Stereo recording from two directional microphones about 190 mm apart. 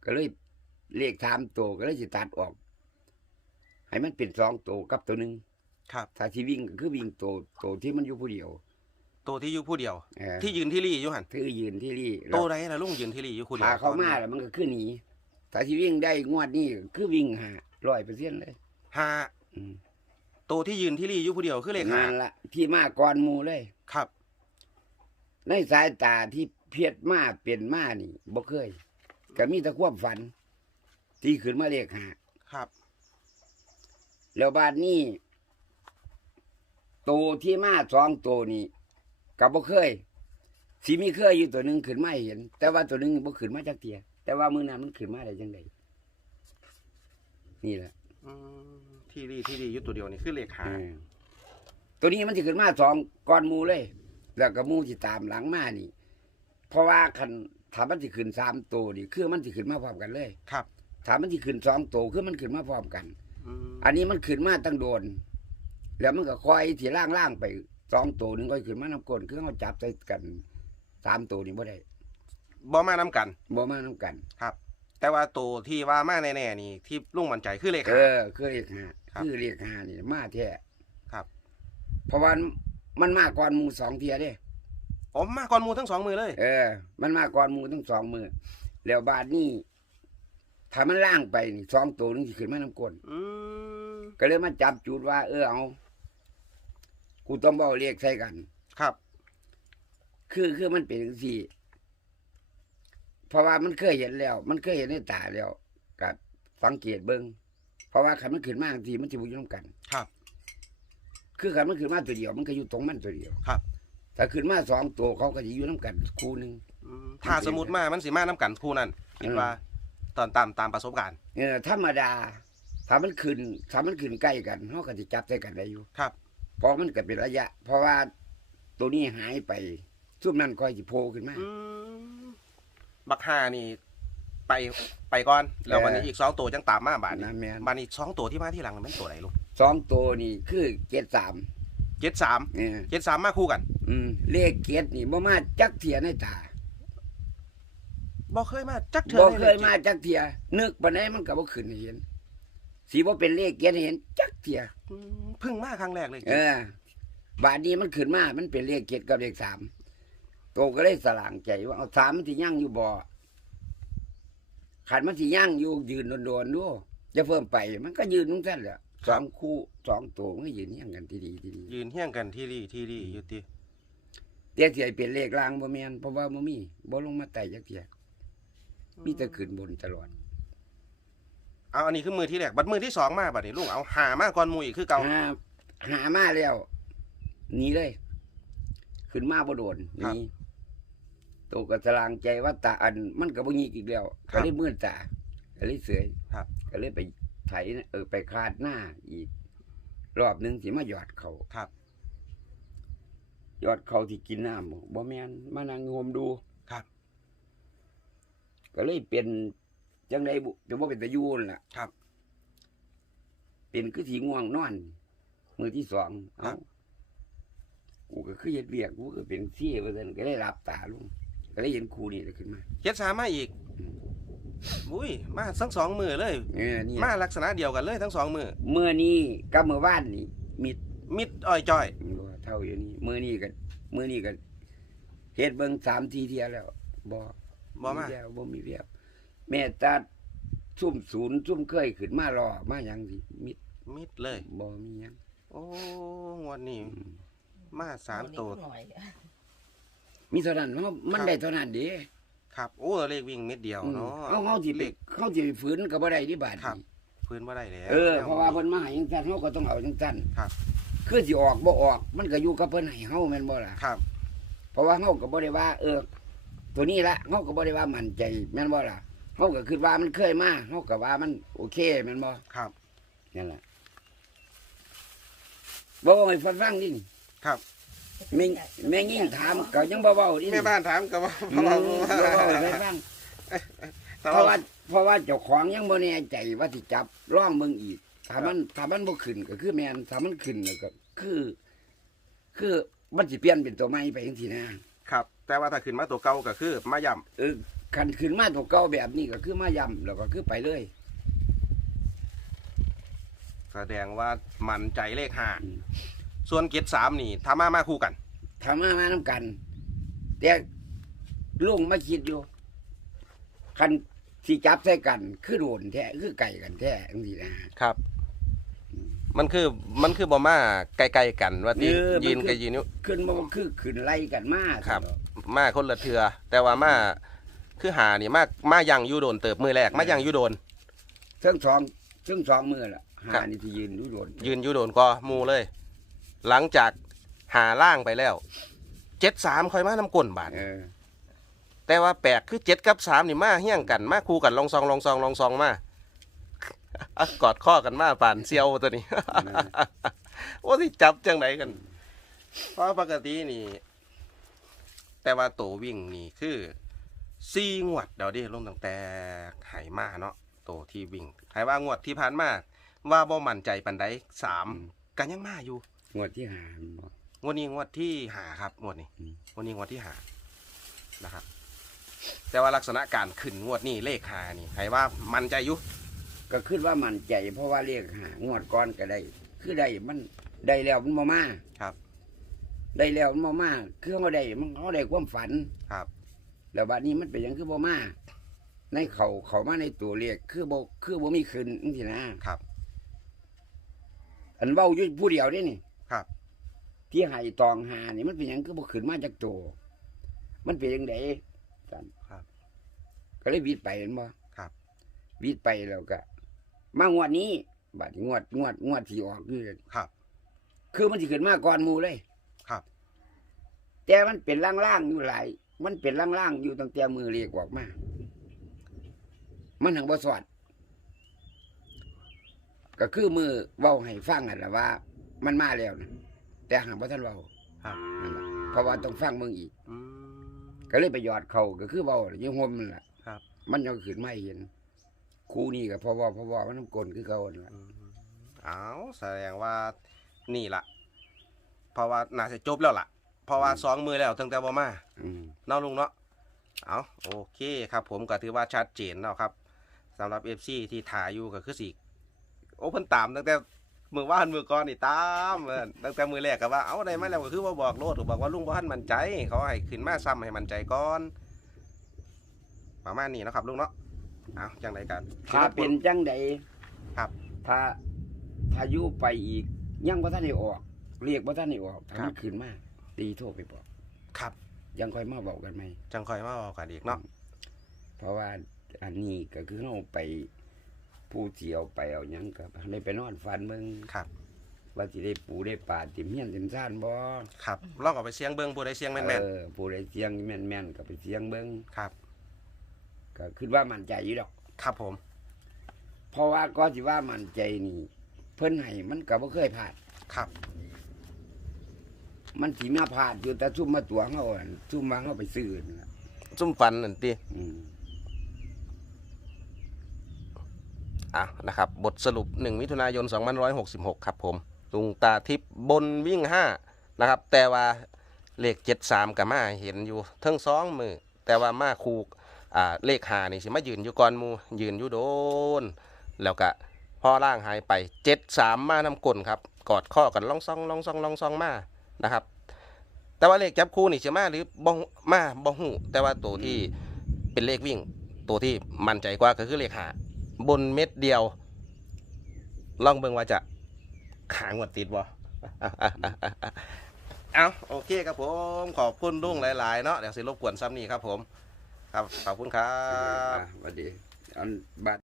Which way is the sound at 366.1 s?
40° right (ahead or behind).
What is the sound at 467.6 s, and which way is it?
Speech, 40° right (ahead or behind).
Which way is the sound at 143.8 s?
45° right (ahead or behind).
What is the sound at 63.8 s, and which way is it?
A man's voice, 50° right (ahead or behind).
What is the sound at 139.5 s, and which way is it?
Speech, 40° right (ahead or behind).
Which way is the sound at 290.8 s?
50° right (ahead or behind).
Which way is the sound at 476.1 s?
Centre (ahead or behind).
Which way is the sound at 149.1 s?
45° right (ahead or behind).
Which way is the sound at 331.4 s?
50° right (ahead or behind).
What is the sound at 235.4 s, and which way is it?
Speech, 55° right (ahead or behind).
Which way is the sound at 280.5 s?
Centre (ahead or behind).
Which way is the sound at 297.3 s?
50° right (ahead or behind).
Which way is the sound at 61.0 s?
45° right (ahead or behind).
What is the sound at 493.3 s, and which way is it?
Speech, 40° right (ahead or behind).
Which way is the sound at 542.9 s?
Centre (ahead or behind).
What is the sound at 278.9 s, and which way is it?
Speech, 45° right (ahead or behind).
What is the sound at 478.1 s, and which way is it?
Speech, 45° right (ahead or behind).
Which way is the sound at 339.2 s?
Centre (ahead or behind).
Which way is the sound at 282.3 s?
45° right (ahead or behind).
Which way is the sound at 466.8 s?
Centre (ahead or behind).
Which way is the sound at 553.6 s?
60° right (ahead or behind).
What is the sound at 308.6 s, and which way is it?
Speech, 45° right (ahead or behind).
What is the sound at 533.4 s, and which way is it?
Speech, centre (ahead or behind).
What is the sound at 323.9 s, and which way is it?
Speech, 45° right (ahead or behind).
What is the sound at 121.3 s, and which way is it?
Speech, 50° right (ahead or behind).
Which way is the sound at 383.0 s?
50° right (ahead or behind).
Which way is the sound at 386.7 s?
45° right (ahead or behind).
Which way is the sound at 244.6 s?
55° right (ahead or behind).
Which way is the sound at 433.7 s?
50° right (ahead or behind).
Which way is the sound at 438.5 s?
Centre (ahead or behind).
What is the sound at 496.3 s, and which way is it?
Speech, 40° right (ahead or behind).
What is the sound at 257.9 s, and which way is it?
A man's voice, 45° right (ahead or behind).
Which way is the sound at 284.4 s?
45° right (ahead or behind).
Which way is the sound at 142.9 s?
Centre (ahead or behind).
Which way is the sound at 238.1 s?
55° right (ahead or behind).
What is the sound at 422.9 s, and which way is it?
Speech, 50° right (ahead or behind).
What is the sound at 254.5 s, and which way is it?
Speech, 45° right (ahead or behind).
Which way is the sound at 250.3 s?
55° right (ahead or behind).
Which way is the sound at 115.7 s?
50° right (ahead or behind).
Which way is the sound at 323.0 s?
45° right (ahead or behind).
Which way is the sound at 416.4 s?
40° right (ahead or behind).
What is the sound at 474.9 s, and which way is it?
Speech, 45° right (ahead or behind).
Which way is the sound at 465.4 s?
40° right (ahead or behind).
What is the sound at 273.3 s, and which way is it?
Speech, 40° right (ahead or behind).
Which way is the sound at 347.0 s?
Centre (ahead or behind).